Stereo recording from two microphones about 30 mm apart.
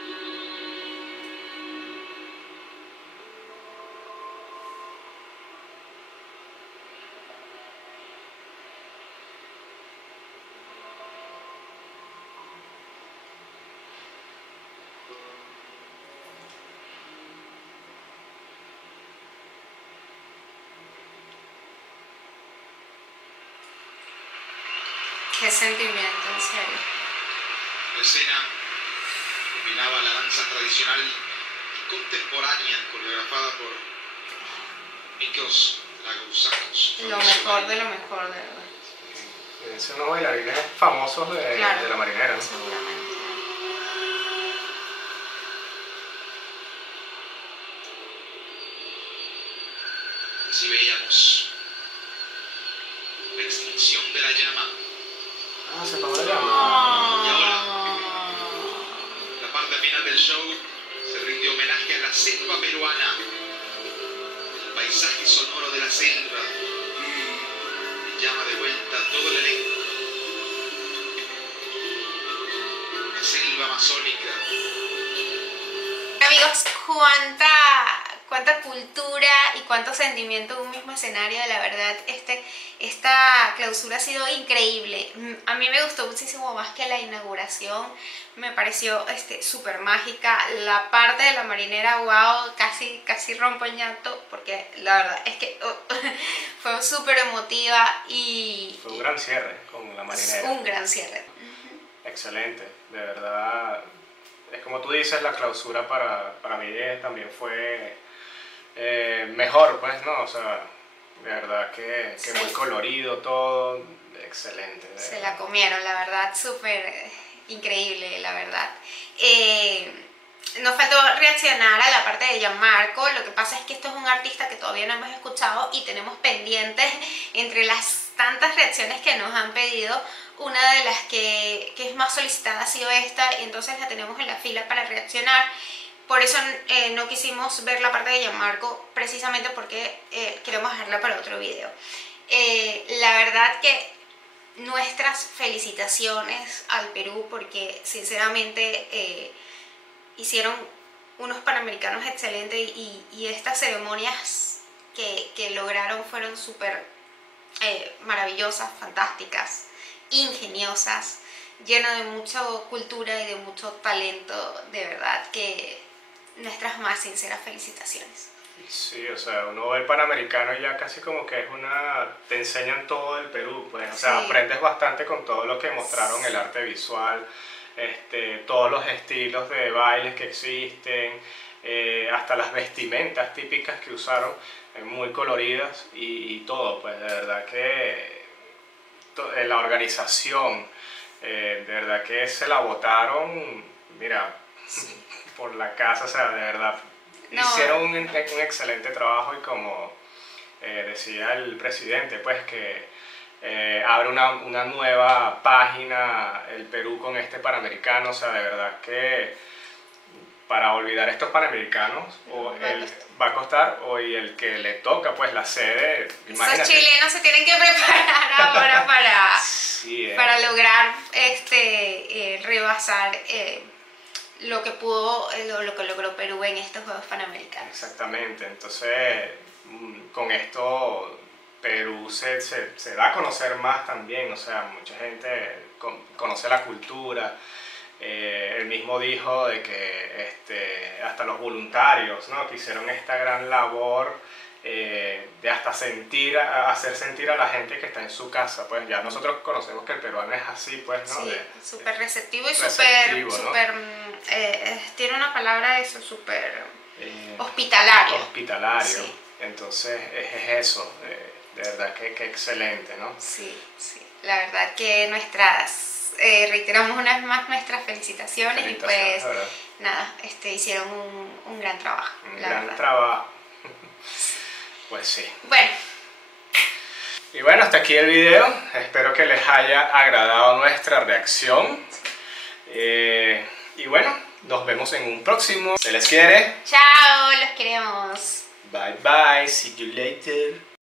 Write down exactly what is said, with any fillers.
Qué sentimiento, en serio. La escena combinaba la danza tradicional y contemporánea, coreografada por Miklos Lagousakos. Lo mejor de lo mejor, de verdad. Sí, son unos bailarines famosos de, claro, de la marinera, ¿no? Seguramente. Así veíamos la extinción de la llama. Ah, se apagó la llama. Oh. Y ahora, la parte final del show, se rinde homenaje a la selva peruana, el paisaje sonoro de la selva, y llama de vuelta a todo el elenco. La selva amazónica. Amigos, cuánta... cuánta cultura y cuánto sentimiento en un mismo escenario. La verdad, este, esta clausura ha sido increíble. A mí me gustó muchísimo más que la inauguración. Me pareció este, súper mágica. La parte de la marinera, wow, casi, casi rompo el llanto, porque la verdad es que oh, fue súper emotiva y... Fue un gran cierre con la marinera. Un gran cierre. Uh-huh. Excelente, de verdad. Es como tú dices, la clausura para, para mí también fue... Eh, mejor, pues, ¿no? O sea, de verdad que, que sí, muy colorido todo, excelente. Se la comieron, la verdad, súper increíble, la verdad. Eh, nos faltó reaccionar a la parte de Gianmarco. Lo que pasa es que esto es un artista que todavía no hemos escuchado y tenemos pendientes, entre las tantas reacciones que nos han pedido, una de las que, que es más solicitada ha sido esta, y entonces la tenemos en la fila para reaccionar. Por eso eh, no quisimos ver la parte de Gianmarco, precisamente porque eh, queremos dejarla para otro video. Eh, la verdad que nuestras felicitaciones al Perú, porque sinceramente eh, hicieron unos Panamericanos excelentes y, y estas ceremonias que, que lograron fueron súper eh, maravillosas, fantásticas, ingeniosas, llenas de mucha cultura y de mucho talento. De verdad que nuestras más sinceras felicitaciones. Sí, o sea, uno ve el Panamericano y ya casi como que es una... te enseñan todo el Perú, pues, o sea, sí, aprendes bastante con todo lo que mostraron, sí, el arte visual, este, todos los estilos de bailes que existen, eh, hasta las vestimentas típicas que usaron, eh, muy coloridas y, y todo, pues, de verdad que to, eh, la organización, eh, de verdad que se la botaron, mira... Sí. Por la casa, o sea, de verdad, no. hicieron un, un excelente trabajo, y como eh, decía el presidente, pues que eh, abre una, una nueva página el Perú con este Panamericano. O sea, de verdad que para olvidar estos Panamericanos o va, el, a va a costar, o y el que le toca pues la sede, imagínate. Esos chilenos se tienen que preparar ahora para, sí, eh. para lograr este, eh, rebasar eh, lo que pudo, lo, lo que logró Perú en estos Juegos Panamericanos. Exactamente, entonces con esto Perú se, se, se da a conocer más también, o sea, mucha gente con, conoce la cultura. Eh, él mismo dijo de que este, hasta los voluntarios, ¿no?, que hicieron esta gran labor eh, de hasta sentir, a, hacer sentir a la gente que está en su casa. Pues ya nosotros conocemos que el peruano es así, pues, ¿no? Sí, súper receptivo y súper, ¿no? súper eh, tiene una palabra eso, súper eh, hospitalario. Hospitalario, sí. Entonces es, es eso, eh, de verdad que, que excelente, ¿no? Sí, sí, la verdad que nuestras... Eh, reiteramos una vez más nuestras felicitaciones, felicitaciones y pues ¿verdad? nada, este, hicieron un, un gran trabajo. Un la gran verdad. trabajo. Pues sí. Bueno. Y bueno, hasta aquí el video. Espero que les haya agradado nuestra reacción. Sí. Eh, y bueno, nos vemos en un próximo. Se les quiere. Chao, los queremos. Bye bye, see you later.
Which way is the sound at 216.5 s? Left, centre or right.
Centre.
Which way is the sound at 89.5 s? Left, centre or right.
Centre.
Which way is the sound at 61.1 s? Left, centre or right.
Centre.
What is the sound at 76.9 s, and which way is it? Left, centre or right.
A woman's voice, centre.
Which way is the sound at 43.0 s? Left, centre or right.
Centre.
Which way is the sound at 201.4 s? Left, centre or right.
Centre.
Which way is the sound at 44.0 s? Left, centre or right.
Centre.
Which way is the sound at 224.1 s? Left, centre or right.
Centre.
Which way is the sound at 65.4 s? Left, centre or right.
Centre.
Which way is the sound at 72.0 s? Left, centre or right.
Centre.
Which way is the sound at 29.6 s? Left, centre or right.
Centre.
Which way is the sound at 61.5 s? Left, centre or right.
Centre.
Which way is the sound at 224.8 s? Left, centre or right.
Centre.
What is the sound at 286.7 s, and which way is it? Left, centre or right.
Speech, centre.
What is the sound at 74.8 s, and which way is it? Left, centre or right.
Music, centre.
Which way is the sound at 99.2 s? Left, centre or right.
Centre.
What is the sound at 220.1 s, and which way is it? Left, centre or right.
A woman's voice, centre.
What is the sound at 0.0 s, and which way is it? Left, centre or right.
Music, centre.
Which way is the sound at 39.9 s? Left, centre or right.
Centre.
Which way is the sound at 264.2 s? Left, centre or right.
Centre.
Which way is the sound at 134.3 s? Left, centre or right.
Centre.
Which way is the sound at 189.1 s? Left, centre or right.
Centre.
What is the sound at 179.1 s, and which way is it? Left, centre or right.
Speech, centre.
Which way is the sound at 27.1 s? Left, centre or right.
Centre.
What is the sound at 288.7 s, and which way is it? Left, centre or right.
Speech, centre.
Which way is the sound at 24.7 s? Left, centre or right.
Centre.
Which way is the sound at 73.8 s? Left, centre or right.
Centre.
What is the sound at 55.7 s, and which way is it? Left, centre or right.
Speech, centre.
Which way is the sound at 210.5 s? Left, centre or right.
Centre.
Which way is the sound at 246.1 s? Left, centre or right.
Centre.